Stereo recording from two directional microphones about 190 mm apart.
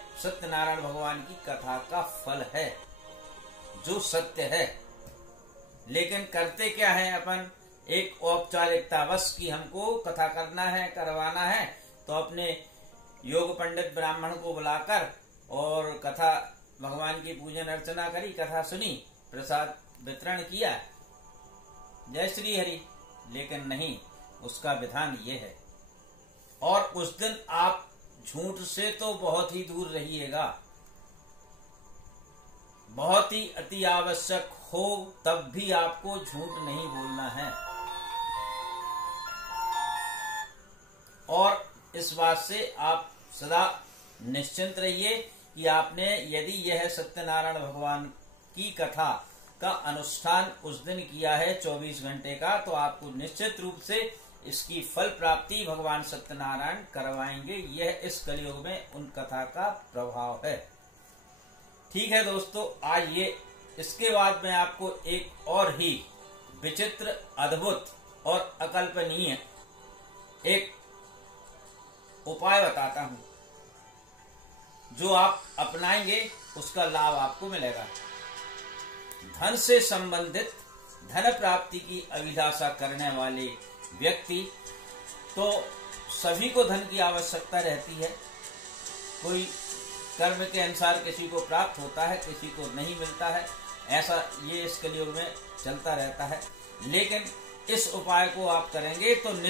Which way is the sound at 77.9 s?
45° right (ahead or behind).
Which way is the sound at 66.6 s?
15° left (ahead or behind).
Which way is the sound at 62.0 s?
15° left (ahead or behind).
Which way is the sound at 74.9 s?
15° left (ahead or behind).